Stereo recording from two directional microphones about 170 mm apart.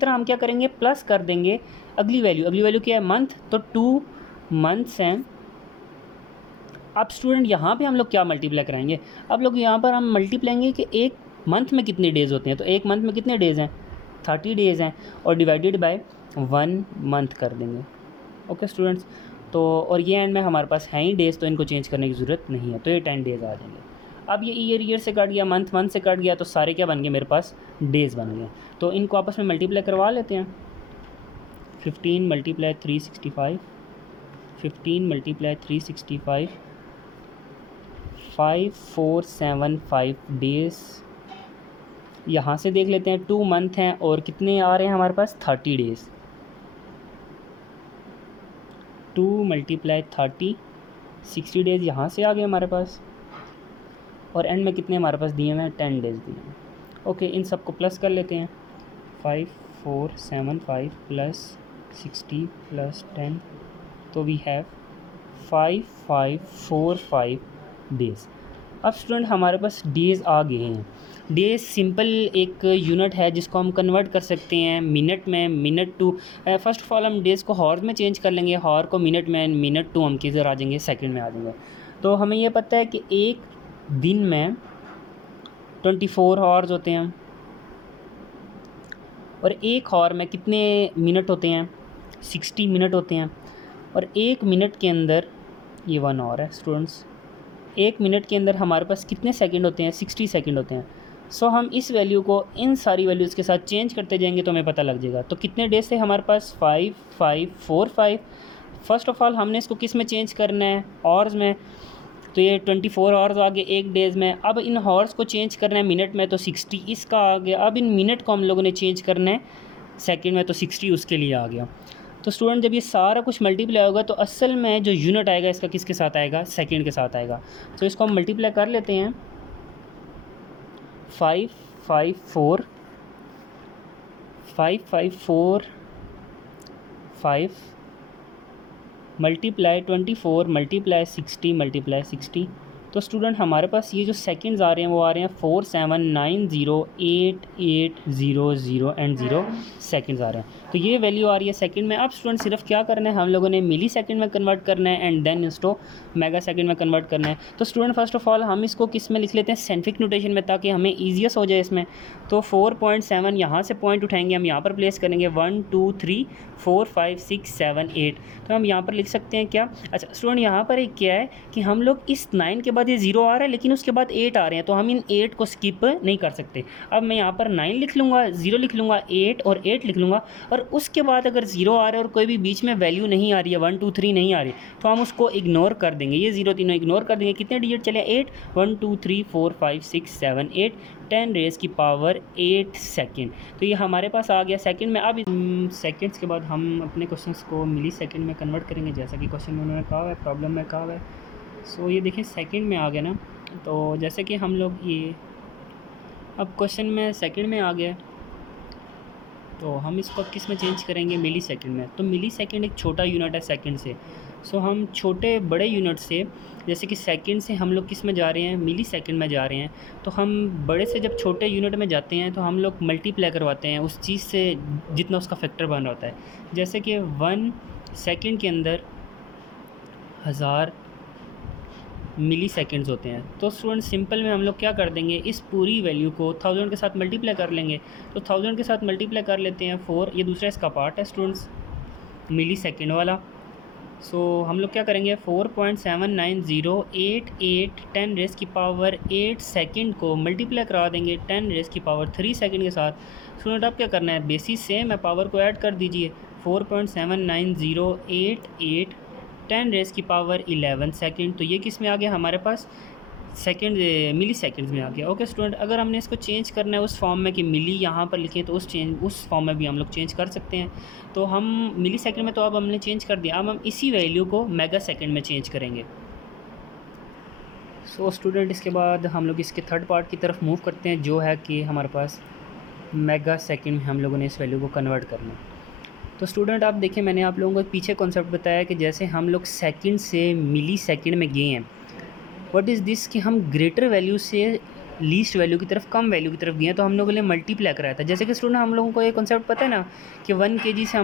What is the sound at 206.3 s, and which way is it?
Speech, 50° left (ahead or behind).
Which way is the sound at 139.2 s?
30° left (ahead or behind).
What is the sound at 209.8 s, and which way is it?
Speech, 50° left (ahead or behind).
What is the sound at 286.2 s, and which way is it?
Speech, 40° left (ahead or behind).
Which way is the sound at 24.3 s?
25° left (ahead or behind).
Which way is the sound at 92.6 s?
25° left (ahead or behind).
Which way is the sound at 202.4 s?
55° left (ahead or behind).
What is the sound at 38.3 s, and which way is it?
Speech, 30° left (ahead or behind).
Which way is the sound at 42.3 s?
25° left (ahead or behind).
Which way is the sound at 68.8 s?
20° left (ahead or behind).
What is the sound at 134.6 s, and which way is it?
Speech, 40° left (ahead or behind).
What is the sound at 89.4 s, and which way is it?
Speech, 30° left (ahead or behind).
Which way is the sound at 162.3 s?
35° left (ahead or behind).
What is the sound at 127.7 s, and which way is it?
Speech, 30° left (ahead or behind).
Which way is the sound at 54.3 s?
25° left (ahead or behind).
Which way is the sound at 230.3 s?
55° left (ahead or behind).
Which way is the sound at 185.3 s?
45° left (ahead or behind).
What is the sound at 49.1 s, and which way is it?
Speech, 35° left (ahead or behind).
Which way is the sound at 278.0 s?
50° left (ahead or behind).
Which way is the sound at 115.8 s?
35° left (ahead or behind).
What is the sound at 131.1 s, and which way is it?
Speech, 35° left (ahead or behind).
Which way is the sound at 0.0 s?
25° left (ahead or behind).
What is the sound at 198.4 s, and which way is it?
Speech, 50° left (ahead or behind).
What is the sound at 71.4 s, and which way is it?
Speech, 40° left (ahead or behind).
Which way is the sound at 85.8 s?
30° left (ahead or behind).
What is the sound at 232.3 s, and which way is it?
Speech, 55° left (ahead or behind).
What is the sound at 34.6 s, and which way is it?
Speech, 30° left (ahead or behind).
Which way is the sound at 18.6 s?
25° left (ahead or behind).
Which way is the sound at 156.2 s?
40° left (ahead or behind).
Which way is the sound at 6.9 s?
30° left (ahead or behind).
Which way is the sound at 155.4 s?
25° left (ahead or behind).